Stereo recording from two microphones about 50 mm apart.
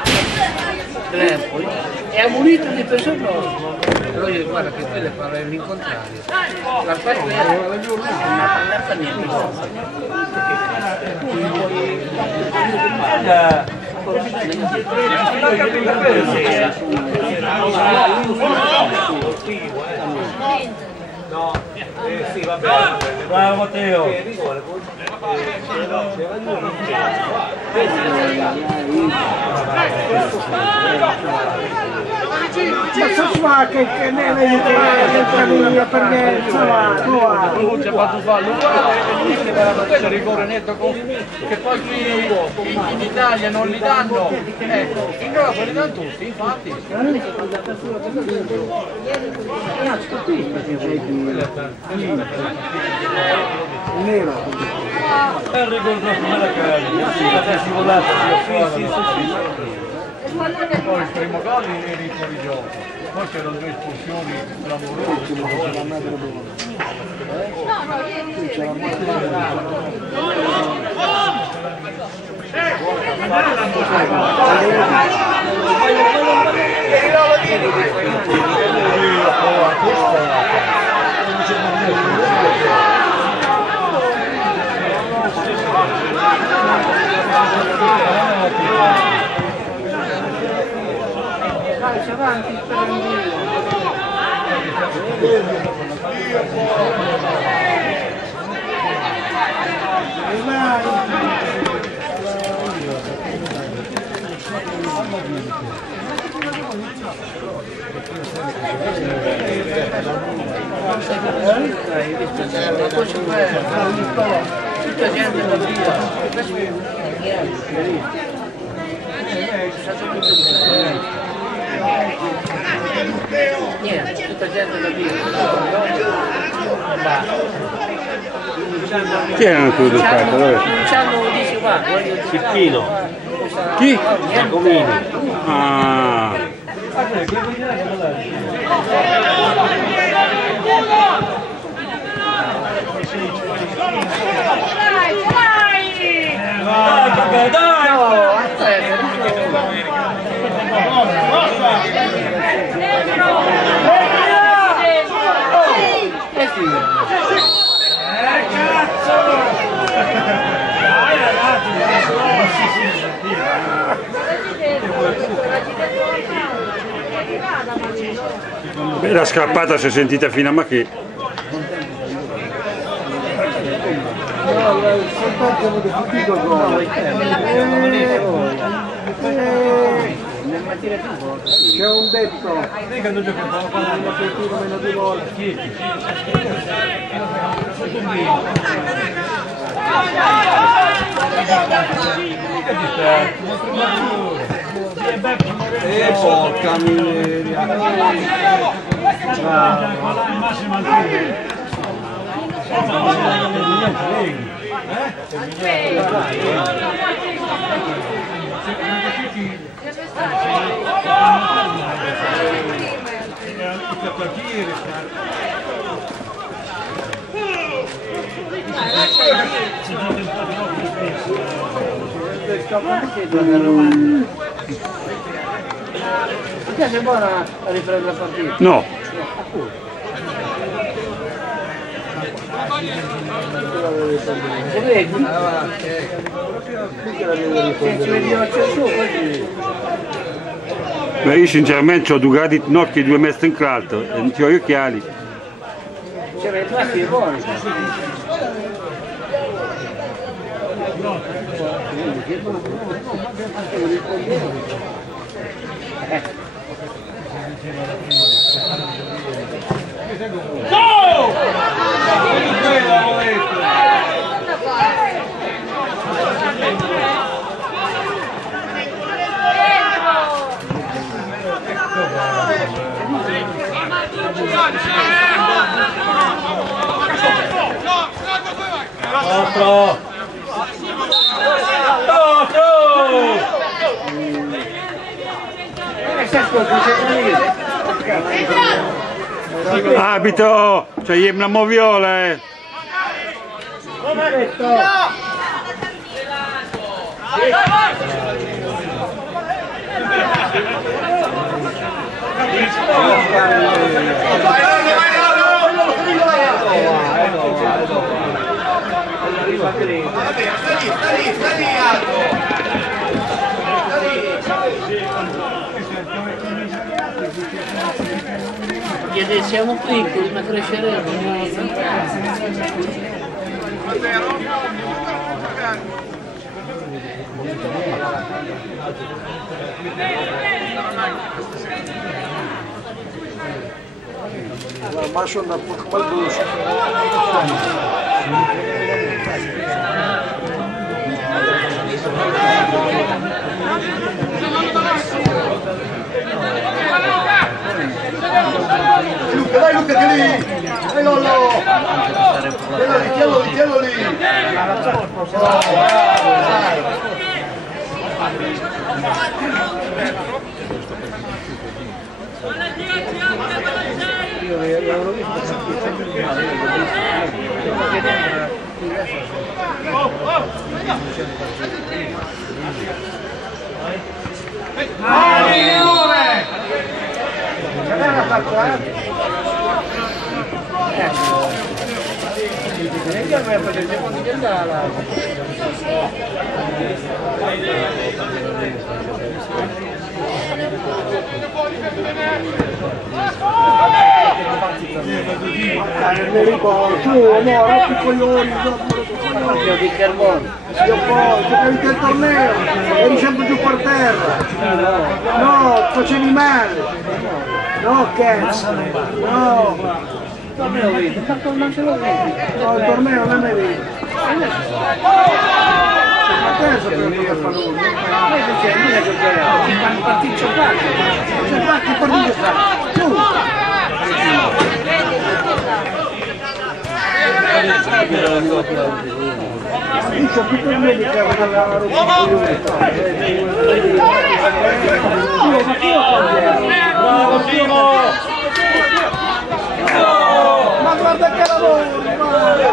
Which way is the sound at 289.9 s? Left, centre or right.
Left.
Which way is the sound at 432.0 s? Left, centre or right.
Centre.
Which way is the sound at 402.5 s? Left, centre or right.
Centre.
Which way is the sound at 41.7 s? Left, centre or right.
Centre.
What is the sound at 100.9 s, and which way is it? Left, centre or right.
Music, centre.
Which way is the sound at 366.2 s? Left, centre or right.
Centre.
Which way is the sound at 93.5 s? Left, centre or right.
Centre.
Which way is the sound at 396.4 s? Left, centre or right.
Centre.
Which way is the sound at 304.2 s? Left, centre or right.
Centre.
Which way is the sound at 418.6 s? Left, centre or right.
Centre.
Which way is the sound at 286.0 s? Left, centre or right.
Centre.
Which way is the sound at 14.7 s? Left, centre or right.
Centre.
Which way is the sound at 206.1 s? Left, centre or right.
Centre.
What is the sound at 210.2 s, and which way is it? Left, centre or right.
Chatter, centre.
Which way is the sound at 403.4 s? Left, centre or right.
Centre.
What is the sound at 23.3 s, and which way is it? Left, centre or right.
Speech, centre.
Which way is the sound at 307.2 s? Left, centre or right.
Centre.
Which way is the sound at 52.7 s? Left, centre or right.
Centre.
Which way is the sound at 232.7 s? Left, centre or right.
Centre.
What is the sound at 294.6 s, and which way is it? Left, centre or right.
Speech, centre.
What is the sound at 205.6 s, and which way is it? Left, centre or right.
A man's voice, centre.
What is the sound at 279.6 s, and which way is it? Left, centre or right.
Chatter, centre.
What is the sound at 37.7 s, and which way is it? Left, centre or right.
A man's voice, centre.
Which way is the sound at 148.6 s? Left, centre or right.
Centre.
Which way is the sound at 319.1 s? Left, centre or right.
Centre.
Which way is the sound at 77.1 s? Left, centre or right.
Right.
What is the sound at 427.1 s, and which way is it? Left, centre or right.
Speech, centre.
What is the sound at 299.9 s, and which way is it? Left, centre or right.
Chatter, centre.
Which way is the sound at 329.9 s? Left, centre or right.
Centre.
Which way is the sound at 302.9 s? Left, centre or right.
Centre.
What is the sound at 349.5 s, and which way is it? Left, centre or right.
Speech, centre.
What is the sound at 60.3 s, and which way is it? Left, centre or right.
Speech, centre.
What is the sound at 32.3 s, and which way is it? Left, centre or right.
Chatter, centre.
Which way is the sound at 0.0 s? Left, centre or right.
Centre.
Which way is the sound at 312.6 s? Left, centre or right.
Centre.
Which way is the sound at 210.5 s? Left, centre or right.
Centre.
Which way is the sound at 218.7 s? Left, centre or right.
Centre.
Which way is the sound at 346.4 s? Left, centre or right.
Centre.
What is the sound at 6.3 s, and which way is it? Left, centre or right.
Speech, centre.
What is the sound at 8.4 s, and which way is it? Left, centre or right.
Speech, centre.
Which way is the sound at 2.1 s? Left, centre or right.
Centre.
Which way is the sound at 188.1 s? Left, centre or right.
Centre.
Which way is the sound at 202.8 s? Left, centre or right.
Centre.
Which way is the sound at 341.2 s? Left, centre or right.
Centre.